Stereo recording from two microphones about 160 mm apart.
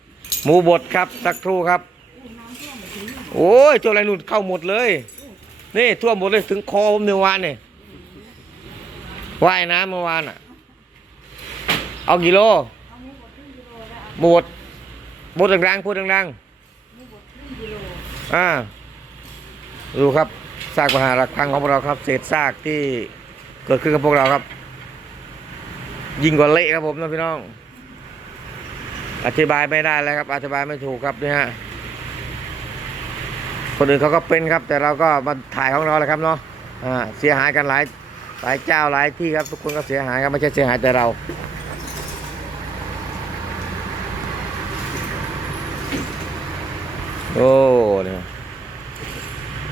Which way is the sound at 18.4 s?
15° left (ahead or behind).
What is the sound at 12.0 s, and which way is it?
Speech, 30° left (ahead or behind).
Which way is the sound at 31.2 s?
20° left (ahead or behind).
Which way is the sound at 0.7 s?
15° left (ahead or behind).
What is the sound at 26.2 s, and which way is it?
Speech, 20° left (ahead or behind).